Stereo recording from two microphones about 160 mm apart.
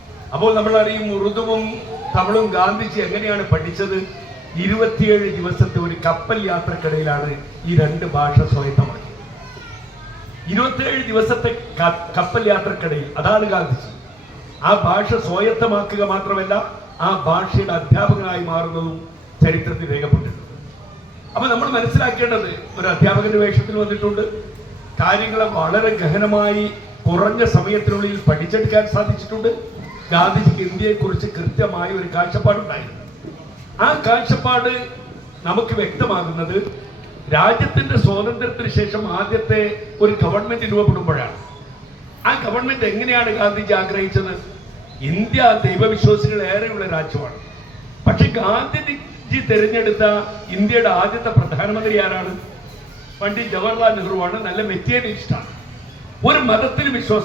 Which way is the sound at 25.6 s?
25° left (ahead or behind).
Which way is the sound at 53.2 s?
30° left (ahead or behind).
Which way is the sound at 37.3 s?
30° left (ahead or behind).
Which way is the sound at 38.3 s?
25° left (ahead or behind).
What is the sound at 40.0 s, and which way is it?
A man's voice, 25° left (ahead or behind).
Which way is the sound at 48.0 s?
30° left (ahead or behind).